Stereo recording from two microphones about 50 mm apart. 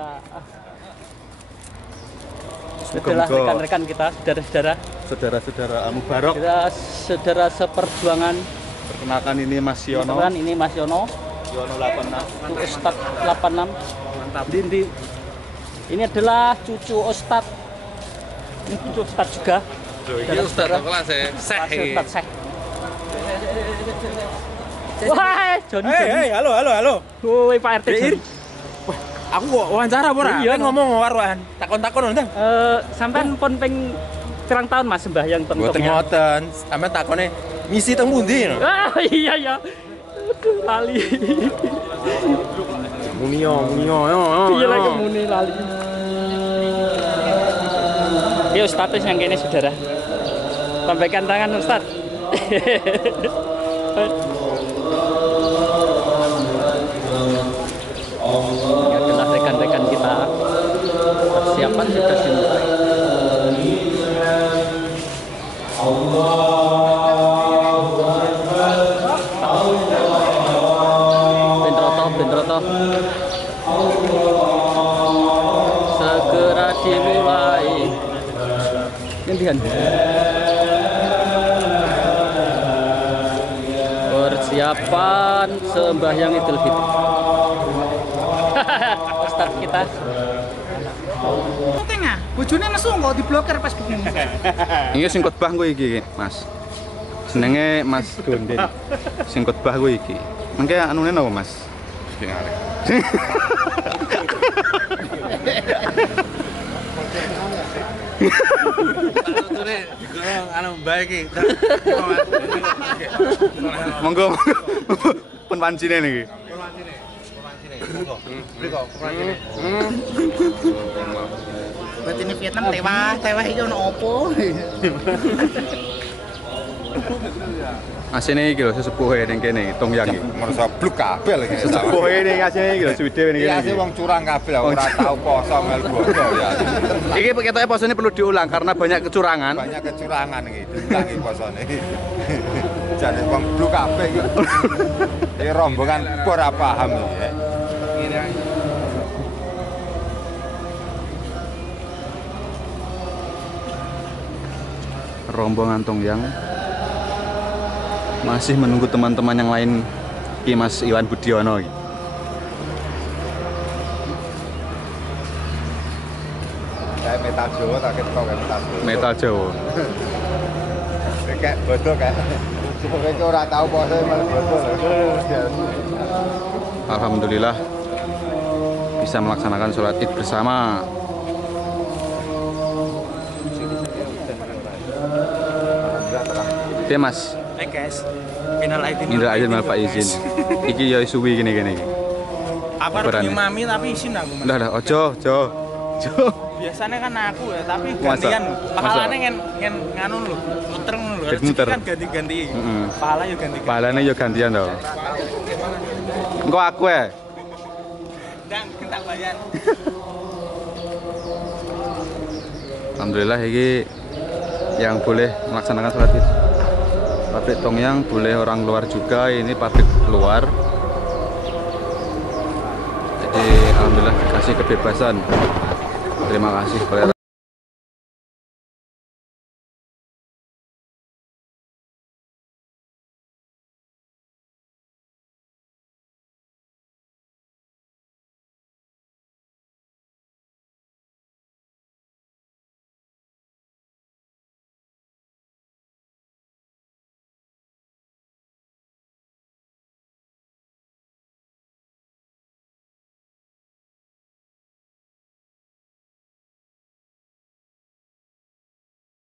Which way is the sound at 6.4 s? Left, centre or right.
Centre.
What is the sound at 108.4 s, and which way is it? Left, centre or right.
Speech, left.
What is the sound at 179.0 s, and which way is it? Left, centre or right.
A man's voice, centre.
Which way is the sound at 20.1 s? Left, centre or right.
Centre.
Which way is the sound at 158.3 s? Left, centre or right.
Centre.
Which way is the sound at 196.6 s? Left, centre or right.
Left.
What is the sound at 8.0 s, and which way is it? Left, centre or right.
Speech, centre.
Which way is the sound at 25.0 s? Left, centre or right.
Centre.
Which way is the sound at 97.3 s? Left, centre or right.
Centre.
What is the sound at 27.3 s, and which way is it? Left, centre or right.
Speech, centre.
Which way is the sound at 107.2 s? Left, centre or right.
Centre.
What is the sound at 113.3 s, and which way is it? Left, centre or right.
Speech, centre.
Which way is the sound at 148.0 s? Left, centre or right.
Left.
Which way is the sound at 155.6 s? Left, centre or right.
Left.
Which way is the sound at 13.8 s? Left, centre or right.
Left.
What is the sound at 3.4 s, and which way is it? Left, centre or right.
Speech, centre.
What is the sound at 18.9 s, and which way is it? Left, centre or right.
Speech, centre.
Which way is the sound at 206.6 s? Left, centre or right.
Centre.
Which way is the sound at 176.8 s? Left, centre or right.
Centre.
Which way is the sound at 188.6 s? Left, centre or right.
Centre.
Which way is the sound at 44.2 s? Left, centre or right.
Left.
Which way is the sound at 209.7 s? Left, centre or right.
Centre.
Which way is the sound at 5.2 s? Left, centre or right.
Left.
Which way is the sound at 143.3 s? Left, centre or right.
Centre.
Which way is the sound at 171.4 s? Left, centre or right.
Centre.